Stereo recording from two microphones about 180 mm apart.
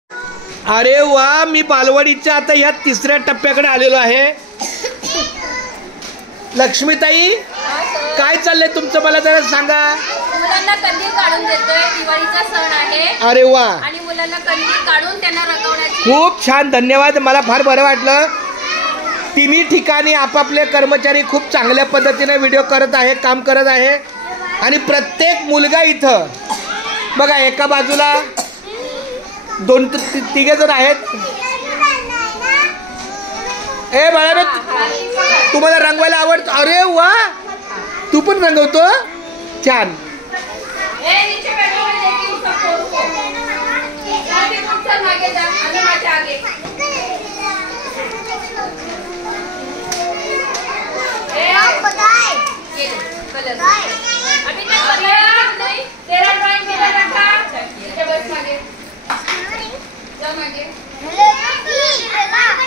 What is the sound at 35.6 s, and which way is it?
Speech, 15° right (ahead or behind).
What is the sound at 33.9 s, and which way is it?
Speech, 10° right (ahead or behind).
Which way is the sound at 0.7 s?
30° right (ahead or behind).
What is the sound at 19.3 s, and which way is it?
Speech, 20° right (ahead or behind).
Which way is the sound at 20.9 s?
25° right (ahead or behind).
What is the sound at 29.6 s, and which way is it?
Speech, 15° right (ahead or behind).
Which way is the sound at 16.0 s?
15° right (ahead or behind).